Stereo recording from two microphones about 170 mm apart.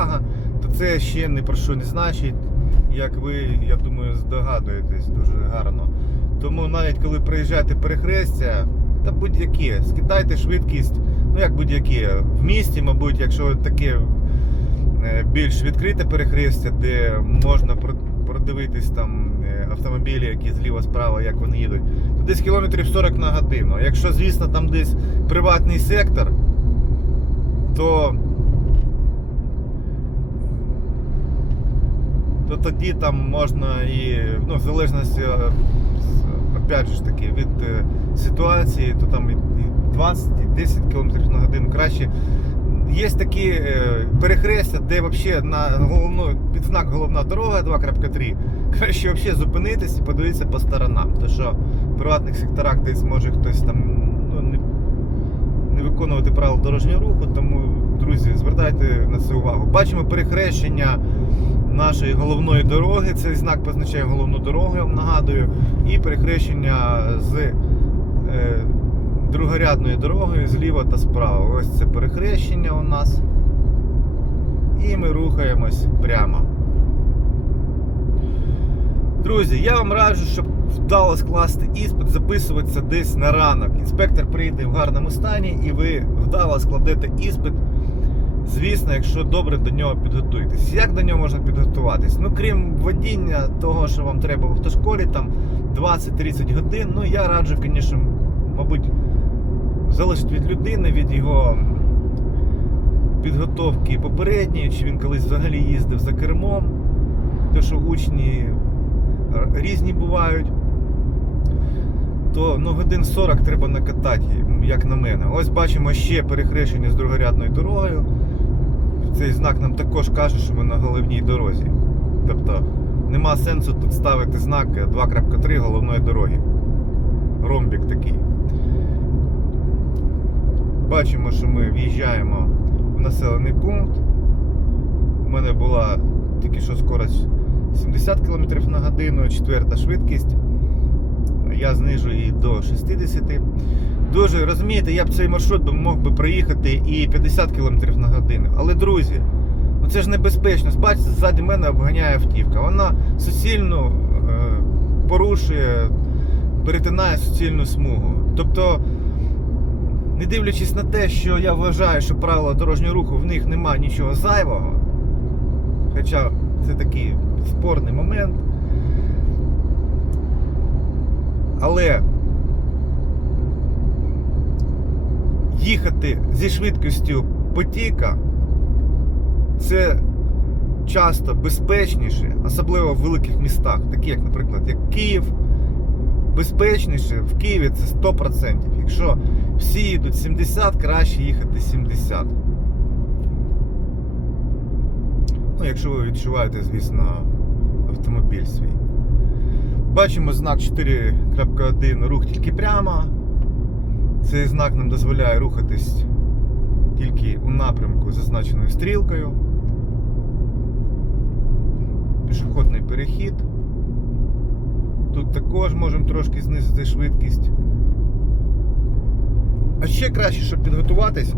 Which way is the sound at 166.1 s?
50° right (ahead or behind).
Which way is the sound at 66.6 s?
45° right (ahead or behind).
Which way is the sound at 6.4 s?
40° right (ahead or behind).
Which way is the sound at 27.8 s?
45° right (ahead or behind).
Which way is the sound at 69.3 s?
45° right (ahead or behind).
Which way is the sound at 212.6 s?
45° right (ahead or behind).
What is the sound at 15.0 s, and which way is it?
Speech, 40° right (ahead or behind).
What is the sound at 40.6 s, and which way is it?
Speech, 45° right (ahead or behind).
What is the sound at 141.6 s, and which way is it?
Speech, 45° right (ahead or behind).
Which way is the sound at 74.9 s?
45° right (ahead or behind).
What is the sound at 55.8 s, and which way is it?
Speech, 45° right (ahead or behind).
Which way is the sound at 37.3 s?
45° right (ahead or behind).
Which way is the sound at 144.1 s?
45° right (ahead or behind).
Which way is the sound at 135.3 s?
45° right (ahead or behind).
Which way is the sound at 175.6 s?
45° right (ahead or behind).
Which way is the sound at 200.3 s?
35° right (ahead or behind).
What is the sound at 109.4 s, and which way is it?
Speech, 45° right (ahead or behind).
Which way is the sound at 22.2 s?
45° right (ahead or behind).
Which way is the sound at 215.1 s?
45° right (ahead or behind).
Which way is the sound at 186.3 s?
45° right (ahead or behind).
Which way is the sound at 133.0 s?
45° right (ahead or behind).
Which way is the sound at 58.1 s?
45° right (ahead or behind).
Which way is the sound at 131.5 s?
45° right (ahead or behind).